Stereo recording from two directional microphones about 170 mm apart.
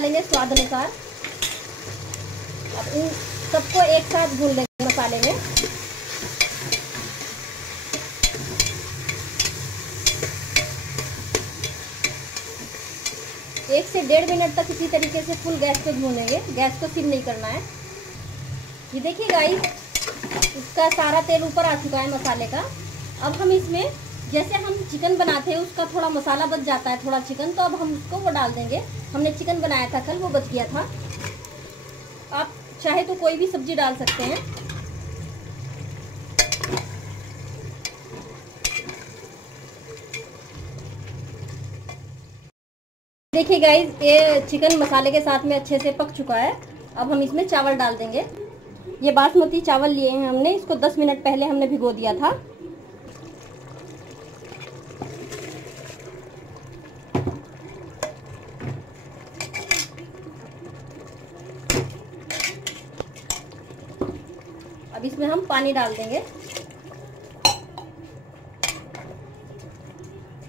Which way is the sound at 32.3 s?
20° right (ahead or behind).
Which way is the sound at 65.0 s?
15° right (ahead or behind).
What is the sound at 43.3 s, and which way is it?
A woman's voice, 15° right (ahead or behind).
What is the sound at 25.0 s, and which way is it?
Speech, 25° right (ahead or behind).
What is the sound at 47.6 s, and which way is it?
A woman's voice, 20° right (ahead or behind).